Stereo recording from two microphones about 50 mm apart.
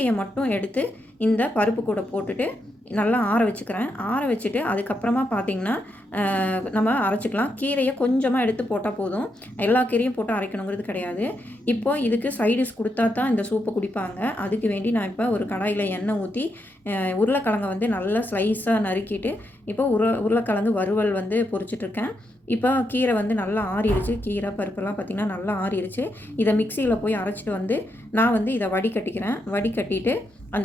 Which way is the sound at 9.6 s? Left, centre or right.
Left.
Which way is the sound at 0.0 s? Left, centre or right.
Left.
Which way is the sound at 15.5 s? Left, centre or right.
Left.